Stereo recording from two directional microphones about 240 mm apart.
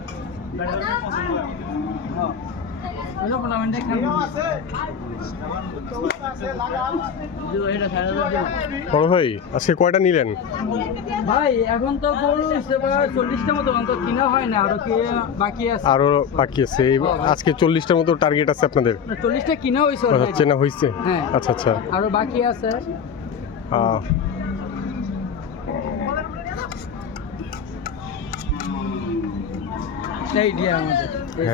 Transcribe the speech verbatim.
বড় ভাই আজকে কয়টা নিলেন ভাই? এখন তো চল্লিশটার মতো কিনা হয় না, আরো বাকি আছে। আরো বাকি আছে। আজকে চল্লিশটার মতো টার্গেট আছে আপনাদের? চল্লিশটা কিনা হয়েছে, চেনা হয়েছে। আচ্ছা আচ্ছা, আরো বাকি আছে। এই দিয়ে আমাদের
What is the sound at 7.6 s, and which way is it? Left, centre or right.
Speech, left.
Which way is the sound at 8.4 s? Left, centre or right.
Left.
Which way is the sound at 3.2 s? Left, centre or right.
Left.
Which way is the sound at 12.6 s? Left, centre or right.
Centre.